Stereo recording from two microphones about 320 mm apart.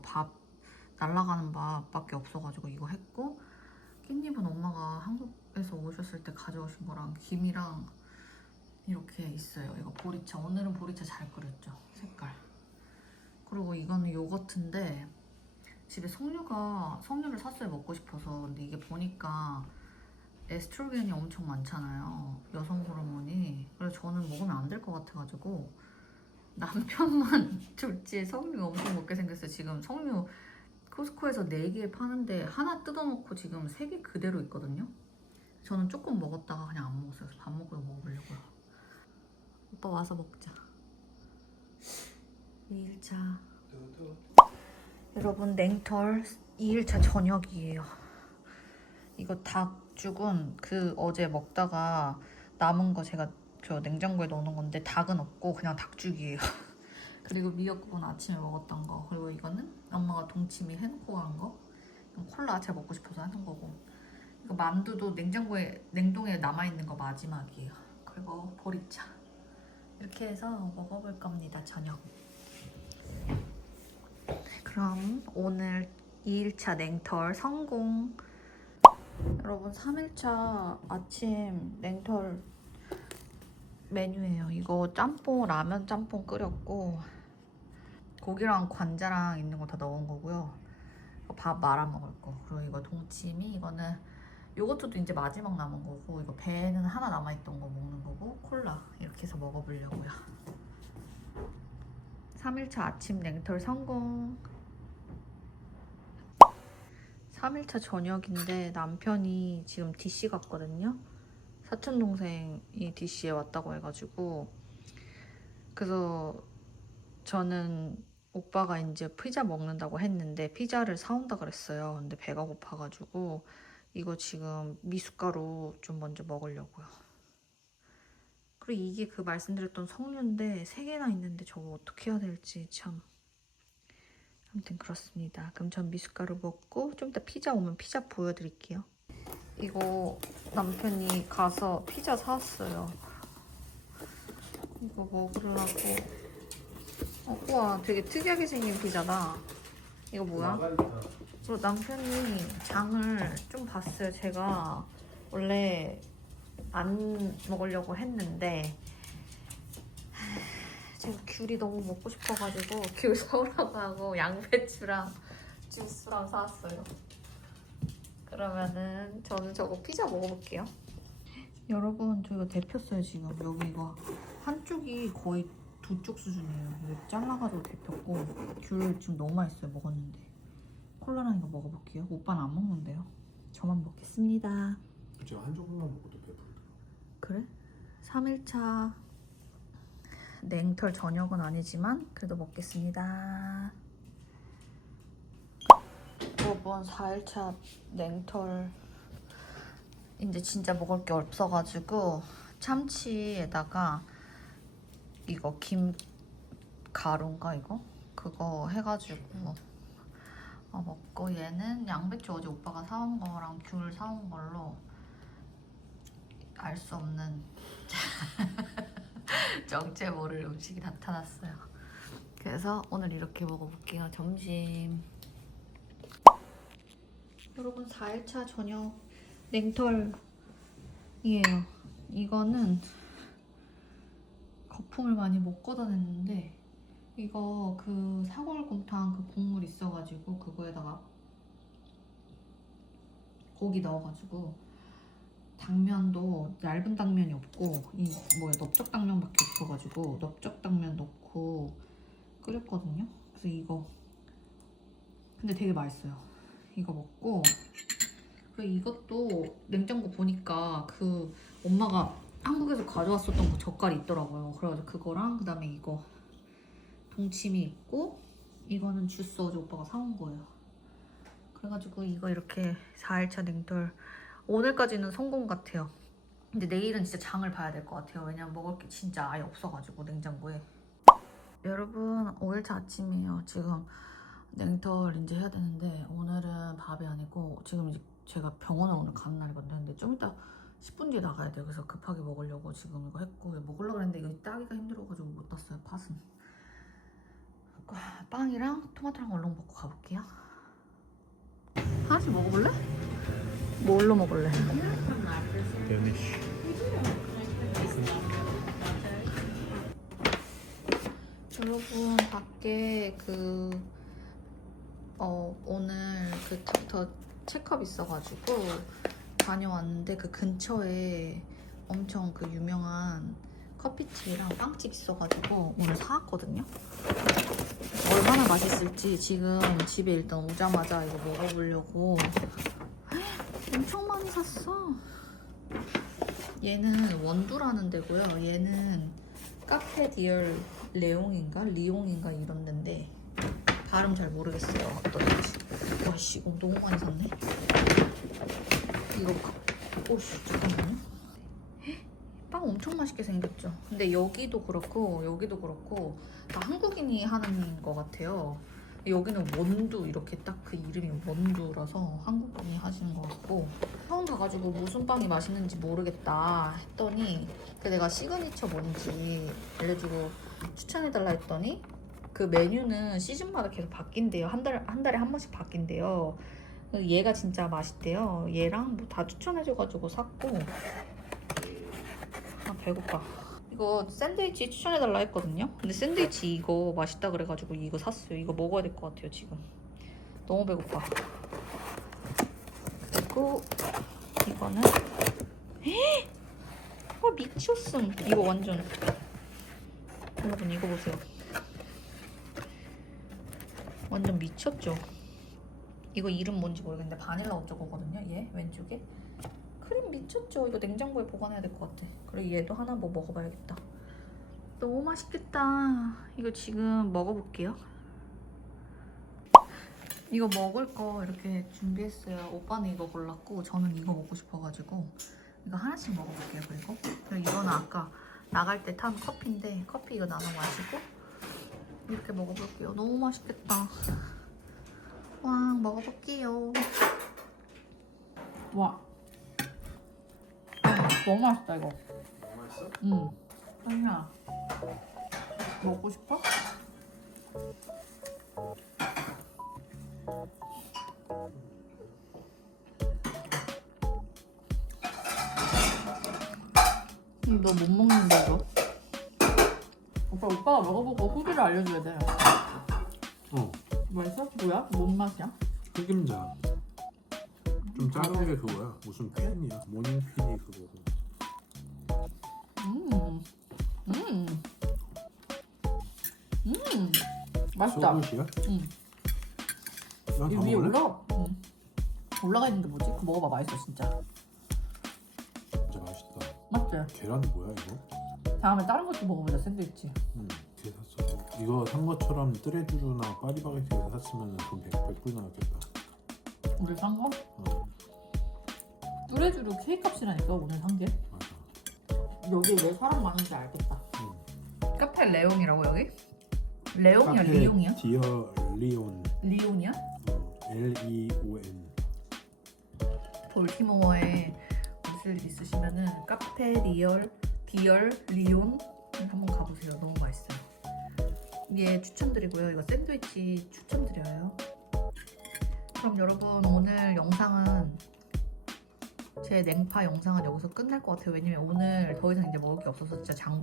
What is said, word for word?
밥 날아가는 밥밖에 없어가지고 이거 했고, 깻잎은 엄마가 한국에서 오셨을 때 가져오신 거랑 김이랑 이렇게 있어요. 이거 보리차. 오늘은 보리차 잘 끓였죠, 색깔. 그리고 이거는 요거트인데 집에 석류가 석류를 샀어요, 먹고 싶어서. 근데 이게 보니까 에스트로겐이 엄청 많잖아요, 여성 호르몬이. 그래서 저는 먹으면 안 될 것 같아가지고 남편만 졸지에 석류 엄청 먹게 생겼어요. 지금 석류 코스코에서 네 개 파는데 하나 뜯어놓고 지금 세 개 그대로 있거든요. 저는 조금 먹었다가 그냥 안 먹었어요. 그래서 밥 먹고 먹어보려고요. 오빠 와서 먹자. 이 일차 여러분, 냉털 이 일차 저녁이에요. 이거 닭죽은 그 어제 먹다가 남은 거 제가 저 냉장고에 넣어놓은 건데 닭은 없고 그냥 닭죽이에요. 그리고 미역국은 아침에 먹었던 거. 그리고 이거는 엄마가 동치미 해놓고 간 거. 콜라 제가 먹고 싶어서 하는 거고. 이거 만두도 냉장고에 냉동에 남아있는 거 마지막이에요. 그리고 보리차. 이렇게 해서 먹어볼 겁니다, 저녁. 그럼 오늘 이 일차 냉털 성공. 여러분, 삼 일차 아침 냉털 메뉴예요. 이거 짬뽕, 라면 짬뽕 끓였고 고기랑 관자랑 있는 거 다 넣은 거고요. 밥 말아 먹을 거. 그리고 이거 동치미, 이거는 요거트도 이제 마지막 남은 거고, 이거 배에는 하나 남아있던 거 먹는 거고, 콜라 이렇게 해서 먹어보려고요. 삼 일차 아침 냉털 성공. 삼 일차 저녁인데 남편이 지금 디씨 갔거든요. 사촌동생이 디씨에 왔다고 해가지고. 그래서 저는 오빠가 이제 피자 먹는다고 했는데 피자를 사온다 그랬어요. 근데 배가 고파가지고 이거 지금 미숫가루 좀 먼저 먹으려고요. 그리고 이게 그 말씀드렸던 석류인데 세 개나 있는데 저거 어떻게 해야 될지 참. 아무튼 그렇습니다. 그럼 전 미숫가루 먹고 좀 이따 피자 오면 피자 보여드릴게요. 이거 남편이 가서 피자 사왔어요. 이거 먹으려고. 어, 우와, 되게 특이하게 생긴 피자다. 이거 뭐야? 그리고 남편이 장을 좀 봤어요. 제가 원래 안 먹으려고 했는데 제가 귤이 너무 먹고 싶어가지고 귤 사오라고 하고 양배추랑 주스랑 사왔어요. 그러면은 저는 저거 피자 먹어볼게요. 여러분, 저 이거 데폈어요 지금. 여기 이거 한쪽이 거의 두 쪽 수준이에요. 이거 잘라가지고 데폈고 귤 지금 너무 맛있어요. 먹었는데. 콜라랑 이거 먹어볼게요. 오빠는 안 먹는데요. 저만 먹겠습니다. 제가 한 조금만 먹어도 배부르더라고. 그래? 삼 일차 냉털 저녁은 아니지만 그래도 먹겠습니다. 여러분, 사 일차 냉털 이제 진짜 먹을 게 없어가지고 참치에다가 이거 김 가루인가 이거? 그거 해가지고 어, 먹고, 얘는 양배추 어제 오빠가 사온 거랑 귤 사온 걸로 알 수 없는 정체 모를 음식이 나타났어요. 그래서 오늘 이렇게 먹어볼게요. 점심. 여러분, 사 일차 저녁 냉털이에요. 이거는 거품을 많이 못 걷어냈는데 이거 그 사골곰탕 그 국물 있어가지고 그거에다가 고기 넣어가지고, 당면도 얇은 당면이 없고 이 뭐야 넓적 당면밖에 없어가지고 넓적 당면 넣고 끓였거든요. 그래서 이거 근데 되게 맛있어요. 이거 먹고, 그리고 이것도 냉장고 보니까 그 엄마가 한국에서 가져왔었던 거 젓갈이 있더라고요. 그래가지고 그거랑 그 다음에 이거 동치미 있고, 이거는 주스 어제 오빠가 사온 거예요. 그래가지고 이거 이렇게 사 일차 냉돌 오늘까지는 성공 같아요. 근데 내일은 진짜 장을 봐야 될 것 같아요. 왜냐면 먹을 게 진짜 아예 없어가지고 냉장고에. 여러분 오 일차 아침이에요. 지금 냉털 이제 해야 되는데 오늘은 밥이 아니고 지금 이제 제가 병원을 오늘 가는 날이거든요. 근데 좀 이따 십 분 뒤에 나가야 돼요. 그래서 급하게 먹으려고 지금 이거 했고 먹으려고 했는데 이거 따기가 힘들어가지고 못 땄어요. 팥은. 빵이랑 토마토랑 얼른 먹고 가볼게요. 하나씩 먹어볼래? 뭘로 먹을래? 데니쉬. 여러분 밖에 그 어, 오늘 그 닥터 체크업 있어가지고 다녀왔는데 그 근처에 엄청 그 유명한 커피집이랑 빵집 있어가지고 오늘 사왔거든요. 얼마나 맛있을지 지금 집에 일단 오자마자 이거 먹어보려고 엄청 많이 샀어. 얘는 원두라는 데고요. 얘는 카페 디얼 레옹인가? 리옹인가 이런 데인데 발음 잘 모르겠어요. 어떤지. 와씨 이거 너무 많이 샀네. 이거 오씨 잠깐만요. 빵 엄청 맛있게 생겼죠. 근데 여기도 그렇고 여기도 그렇고 다 한국인이 하는 것 같아요. 여기는 원두 이렇게 딱 그 이름이 원두라서 한국인이 하시는 것 같고 처음 가가지고 무슨 빵이 맛있는지 모르겠다 했더니 그 내가 시그니처 뭔지 알려주고 추천해달라 했더니 그 메뉴는 시즌마다 계속 바뀐대요. 한 달에, 한 달에 한 번씩 바뀐대요. 얘가 진짜 맛있대요. 얘랑 뭐 다 추천해줘가지고 샀고 아 배고파. 이거 샌드위치 추천해달라 했거든요. 근데 샌드위치 이거 맛있다 그래가지고 이거 샀어요. 이거 먹어야 될 것 같아요 지금. 너무 배고파. 그리고 이거는 헤! 아 미쳤음. 이거 완전 여러분 이거 보세요. 완전 미쳤죠? 이거 이름 뭔지 모르겠는데 바닐라 어쩌고거든요. 얘 왼쪽에 크림 미쳤죠? 이거 냉장고에 보관해야 될 것 같아. 그리고 얘도 하나 뭐 먹어봐야겠다. 너무 맛있겠다. 이거 지금 먹어볼게요. 이거 먹을 거 이렇게 준비했어요. 오빠는 이거 골랐고 저는 이거 먹고 싶어가지고 이거 하나씩 먹어볼게요. 그리고 그리고 이거는 아까 나갈 때 탄 커피인데 커피 이거 나눠 마시고 이렇게 먹어볼게요. 너무 맛있겠다. 와 먹어볼게요. 와 너무 맛있다 이거. 너무 맛있어? 응. 아니야. 먹고 싶어? 너 못 먹는데 이거? 오빠 오빠가 먹어보고 후기를 알려줘야 돼. 어. 맛있어? 뭐야? 뭔 맛이야? 튀김장. 좀 작은 게 그거야. 무슨 팬이야? 모닝 팬이 그거고. 음, 음, 음, 맛있다. 소금이야? 응. 난 다 위에 올라? 응. 올라가 있는데 뭐지? 그거 먹어봐. 맛있어 진짜. 진짜 맛있다. 맞지? 계란 뭐야 이거? 다음에 다른 것도 먹어보자. 샌드위치. 응. 이렇게 샀어. 이거 산 것처럼 뜨레주루나 파리바게트에서 샀으면 돈 백 불 나왔겠다. 우리 산 거? 어. 뜨레주루 케이크 값이라니까 오늘 산 게. 맞아. 여기 왜 사람 많은지 알겠다. 응. 카페 레옹이라고 여기? 레옹이야 리옹이야? 디어 리온. 리온이야? 어. 엘 이 오 엔. 볼티모어에 오실 일 있으시면은 카페 리얼 디얼 리온 한번 가보세요. 너무 맛있어요. 얘 추천드리고요. 이거 샌드위치 추천드려요. 그럼 여러분 오늘 영상은 제 냉파 영상은 여기서 끝날 것 같아요. 왜냐면 오늘 더 이상 이제 먹을 게 없어서 진짜 장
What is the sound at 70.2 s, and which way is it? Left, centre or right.
A woman's voice, centre.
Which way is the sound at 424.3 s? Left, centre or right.
Centre.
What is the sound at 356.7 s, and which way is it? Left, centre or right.
A woman's voice, centre.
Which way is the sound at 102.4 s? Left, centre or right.
Centre.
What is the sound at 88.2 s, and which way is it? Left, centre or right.
A woman's voice, centre.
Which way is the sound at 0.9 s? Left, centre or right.
Centre.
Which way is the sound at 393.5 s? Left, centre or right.
Centre.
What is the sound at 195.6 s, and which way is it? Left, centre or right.
Plop, centre.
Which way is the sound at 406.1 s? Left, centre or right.
Centre.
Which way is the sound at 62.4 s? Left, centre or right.
Centre.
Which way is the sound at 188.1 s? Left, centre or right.
Centre.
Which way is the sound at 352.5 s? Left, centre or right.
Centre.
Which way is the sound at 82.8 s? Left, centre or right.
Centre.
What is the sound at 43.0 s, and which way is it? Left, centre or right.
Speech, left.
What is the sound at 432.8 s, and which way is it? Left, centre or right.
Speech, centre.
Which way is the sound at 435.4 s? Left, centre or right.
Centre.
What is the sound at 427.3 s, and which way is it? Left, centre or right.
Speech, centre.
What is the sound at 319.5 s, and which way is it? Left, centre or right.
Speech, centre.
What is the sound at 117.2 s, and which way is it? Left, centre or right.
Speech, centre.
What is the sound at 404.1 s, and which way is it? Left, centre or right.
A woman's voice, centre.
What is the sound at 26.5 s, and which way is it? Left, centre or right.
A woman's voice, centre.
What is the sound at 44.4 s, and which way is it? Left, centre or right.
Plop, centre.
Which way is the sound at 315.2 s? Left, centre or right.
Centre.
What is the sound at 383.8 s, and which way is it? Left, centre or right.
A woman's voice, centre.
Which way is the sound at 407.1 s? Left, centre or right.
Centre.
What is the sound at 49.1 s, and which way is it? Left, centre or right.
Speech, centre.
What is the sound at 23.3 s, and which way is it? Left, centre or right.
Speech, centre.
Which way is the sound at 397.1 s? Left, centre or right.
Centre.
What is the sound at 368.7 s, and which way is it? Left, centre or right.
Speech, centre.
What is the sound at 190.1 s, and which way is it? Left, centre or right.
Speech, centre.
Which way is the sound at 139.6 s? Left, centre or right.
Centre.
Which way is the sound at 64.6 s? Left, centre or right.
Centre.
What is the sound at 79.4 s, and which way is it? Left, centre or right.
A woman's voice, centre.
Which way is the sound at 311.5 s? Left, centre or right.
Centre.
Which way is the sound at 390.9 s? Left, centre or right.
Centre.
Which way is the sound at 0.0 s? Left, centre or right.
Centre.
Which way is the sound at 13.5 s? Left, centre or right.
Centre.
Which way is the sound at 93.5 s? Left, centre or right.
Centre.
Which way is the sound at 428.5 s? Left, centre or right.
Centre.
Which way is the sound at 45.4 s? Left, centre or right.
Centre.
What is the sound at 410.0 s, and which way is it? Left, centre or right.
Speech, centre.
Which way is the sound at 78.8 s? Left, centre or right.
Centre.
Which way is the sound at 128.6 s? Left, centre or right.
Centre.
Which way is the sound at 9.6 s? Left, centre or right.
Centre.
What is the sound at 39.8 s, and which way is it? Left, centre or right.
A woman's voice, centre.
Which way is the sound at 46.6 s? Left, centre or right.
Centre.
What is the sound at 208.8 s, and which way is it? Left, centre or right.
A woman's voice, centre.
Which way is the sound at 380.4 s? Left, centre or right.
Centre.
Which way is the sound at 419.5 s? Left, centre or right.
Centre.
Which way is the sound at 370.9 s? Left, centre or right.
Centre.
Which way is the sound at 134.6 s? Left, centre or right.
Centre.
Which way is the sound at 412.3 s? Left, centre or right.
Centre.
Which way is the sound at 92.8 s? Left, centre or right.
Centre.